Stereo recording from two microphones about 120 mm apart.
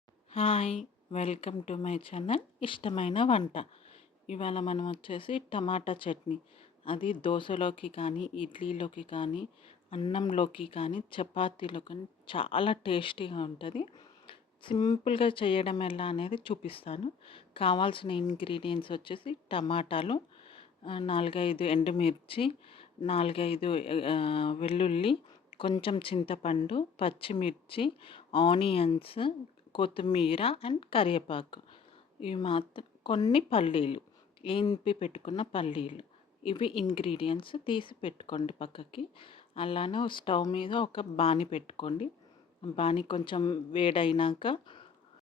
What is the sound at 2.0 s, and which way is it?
Speech, 50° left (ahead or behind).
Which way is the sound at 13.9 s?
45° left (ahead or behind).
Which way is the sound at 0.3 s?
50° left (ahead or behind).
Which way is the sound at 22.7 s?
45° left (ahead or behind).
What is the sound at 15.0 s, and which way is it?
Speech, 50° left (ahead or behind).